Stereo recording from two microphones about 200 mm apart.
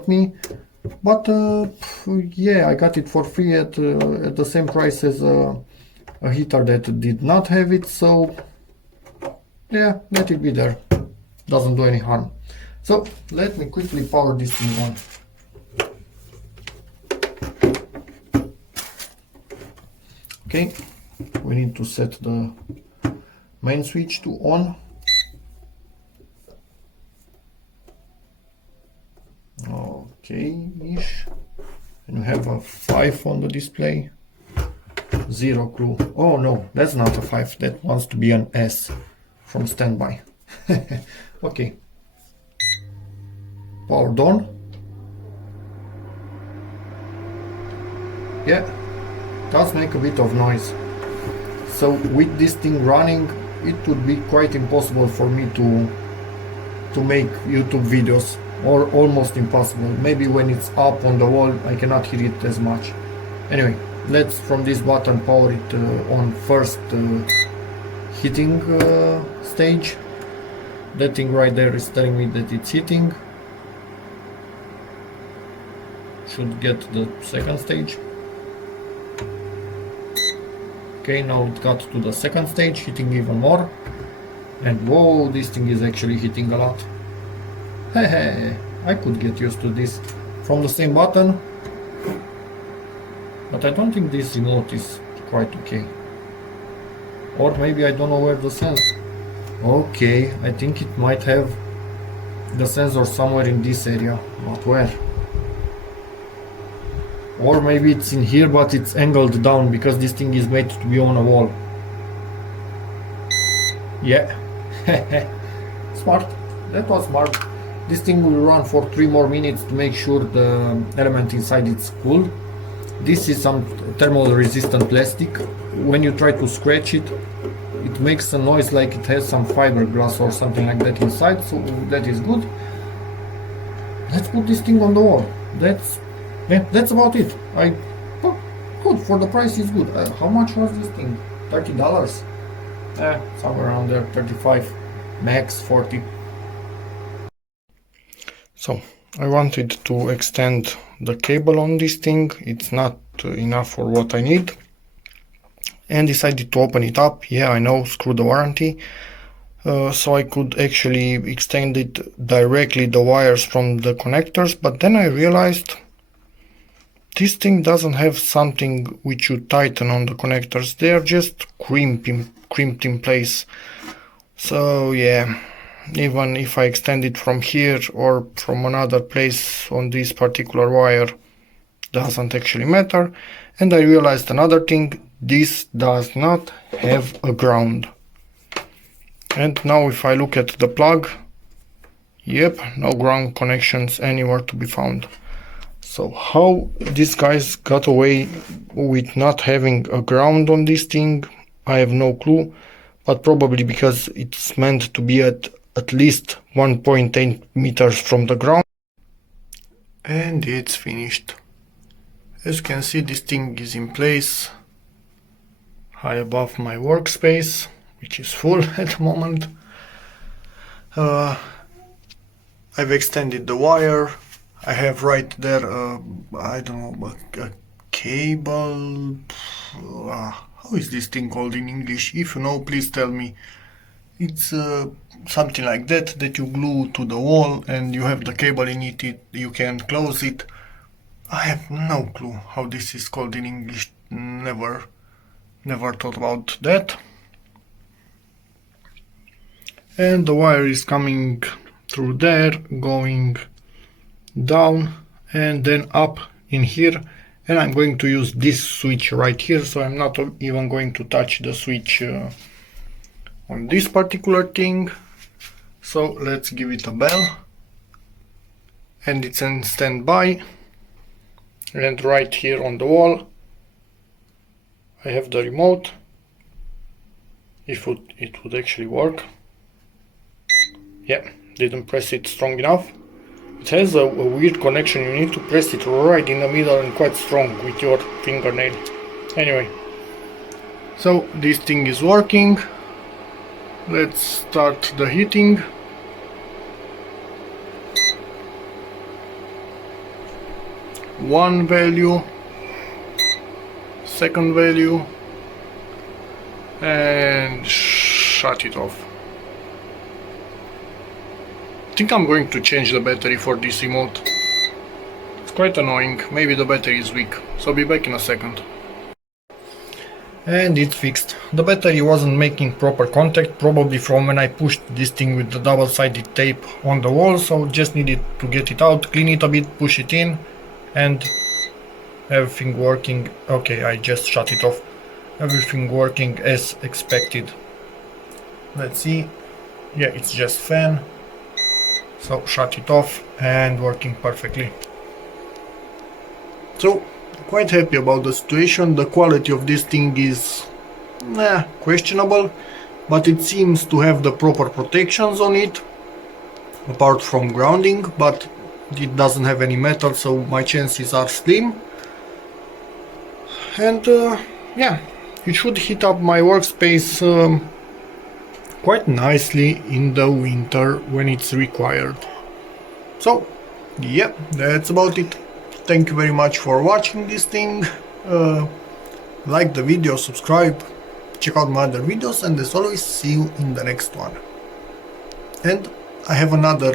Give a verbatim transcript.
me, but uh, yeah, I got it for free at uh, at the same price as a, a heater that did not have it, so yeah, let it be there, doesn't do any harm. So let me quickly power this thing on. Okay, we need to set the main switch to on. Okay-ish, and we have a five on the display. Zero clue. Oh no, that's not a five, that wants to be an S from standby. Okay, powered on. Yeah, does make a bit of noise. So with this thing running, it would be quite impossible for me to to make YouTube videos, or almost impossible. Maybe when it's up on the wall I cannot hear it as much. Anyway, let's from this button power it uh, on first uh, heating uh, stage. That thing right there is telling me that it's heating. Should get the second stage. Okay, now it got to the second stage, heating even more. And whoa, this thing is actually heating a lot. Hey, hey, I could get used to this from the same button. But I don't think this remote is quite okay. Or maybe I don't know where the sensor. Okay, I think it might have the sensor somewhere in this area, but where? Or maybe it's in here, but it's angled down because this thing is made to be on a wall. Yeah, smart. That was smart. This thing will run for three more minutes to make sure the element inside is cool. This is some thermal resistant plastic. When you try to scratch it, it makes a noise like it has some fiberglass or something like that inside, so that is good. Let's put this thing on the wall. That's yeah, that's about it. I oh, good for the price is good. Uh, how much was this thing? thirty dollars? Eh, somewhere around there, thirty-five, max forty. So I wanted to extend the cable on this thing. It's not enough for what I need, and decided to open it up. Yeah, I know, screw the warranty. Uh, so I could actually extend it directly the wires from the connectors, but then I realized this thing doesn't have something which you tighten on the connectors. They are just crimped in, crimped in place. So yeah, even if I extend it from here or from another place on this particular wire, doesn't actually matter. And I realized another thing, this does not have a ground. And now if I look at the plug, yep, no ground connections anywhere to be found. So how these guys got away with not having a ground on this thing, I have no clue, but probably because it's meant to be at at least one point eight meters from the ground. And it's finished. As you can see, this thing is in place high above my workspace, which is full at the moment. Uh, I've extended the wire. I have right there, uh, I don't know, a, a cable. Uh, how is this thing called in English? If you know, please tell me. It's uh, something like that, that you glue to the wall and you have the cable in it, it, you can close it. I have no clue how this is called in English. Never, never thought about that. And the wire is coming through there, going down and then up in here. And I'm going to use this switch right here, so I'm not even going to touch the switch uh, on this particular thing. So let's give it a bell, and it's in standby. And right here on the wall I have the remote. If it, it would actually work. Yeah, didn't press it strong enough. It has a, a weird connection. You need to press it right in the middle and quite strong with your fingernail. Anyway, so this thing is working. Let's start the heating. One value, second value, and shut it off. I think I'm going to change the battery for this remote. It's quite annoying. Maybe the battery is weak, so I'll be back in a second. And it's fixed. The battery wasn't making proper contact, probably from when I pushed this thing with the double-sided tape on the wall, so just needed to get it out, clean it a bit, push it in, and everything working. Okay, I just shut it off. Everything working as expected. Let's see. Yeah, it's just fan. So shut it off and working perfectly. So quite happy about the situation. The quality of this thing is eh, questionable, but it seems to have the proper protections on it, apart from grounding, but it doesn't have any metal, so my chances are slim. And uh, yeah, it should heat up my workspace um, quite nicely in the winter when it's required. So yeah, that's about it. Thank you very much for watching this thing. Uh, like the video, subscribe, check out my other videos, and as always, see you in the next one. And I have another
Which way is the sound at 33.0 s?
45° left (ahead or behind).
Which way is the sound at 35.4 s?
55° left (ahead or behind).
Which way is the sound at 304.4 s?
5° left (ahead or behind).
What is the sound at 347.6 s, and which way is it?
Speech, 5° left (ahead or behind).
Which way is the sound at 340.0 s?
5° left (ahead or behind).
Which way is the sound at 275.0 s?
10° left (ahead or behind).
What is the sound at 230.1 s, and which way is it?
Speech, 5° right (ahead or behind).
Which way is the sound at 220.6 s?
Centre (ahead or behind).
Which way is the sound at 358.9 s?
5° left (ahead or behind).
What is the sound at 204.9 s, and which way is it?
Speech, 5° left (ahead or behind).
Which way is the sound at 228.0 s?
5° right (ahead or behind).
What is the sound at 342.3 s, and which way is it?
Speech, 5° left (ahead or behind).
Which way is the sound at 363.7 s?
5° left (ahead or behind).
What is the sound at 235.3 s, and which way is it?
Speech, 5° right (ahead or behind).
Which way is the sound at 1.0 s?
45° left (ahead or behind).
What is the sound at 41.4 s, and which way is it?
Speech, 60° left (ahead or behind).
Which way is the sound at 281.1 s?
15° left (ahead or behind).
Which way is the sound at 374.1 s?
Centre (ahead or behind).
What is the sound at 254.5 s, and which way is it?
Speech, 5° left (ahead or behind).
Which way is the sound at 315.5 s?
5° left (ahead or behind).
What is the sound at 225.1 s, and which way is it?
Speech, centre (ahead or behind).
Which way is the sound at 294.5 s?
10° left (ahead or behind).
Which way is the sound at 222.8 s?
Centre (ahead or behind).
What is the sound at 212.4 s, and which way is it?
Speech, centre (ahead or behind).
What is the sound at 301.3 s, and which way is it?
Speech, 10° left (ahead or behind).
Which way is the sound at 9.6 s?
55° left (ahead or behind).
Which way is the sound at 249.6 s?
5° left (ahead or behind).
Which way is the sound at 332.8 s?
5° left (ahead or behind).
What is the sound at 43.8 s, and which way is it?
Speech, 55° left (ahead or behind).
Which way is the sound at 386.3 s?
Centre (ahead or behind).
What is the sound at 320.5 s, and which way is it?
Speech, 5° left (ahead or behind).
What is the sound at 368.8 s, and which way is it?
Speech, 5° left (ahead or behind).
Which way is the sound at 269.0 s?
10° left (ahead or behind).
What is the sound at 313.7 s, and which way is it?
Speech, 10° left (ahead or behind).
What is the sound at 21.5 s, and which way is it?
Speech, 50° left (ahead or behind).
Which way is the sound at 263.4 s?
5° left (ahead or behind).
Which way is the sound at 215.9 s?
5° left (ahead or behind).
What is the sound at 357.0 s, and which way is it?
Speech, 5° left (ahead or behind).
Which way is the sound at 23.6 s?
50° left (ahead or behind).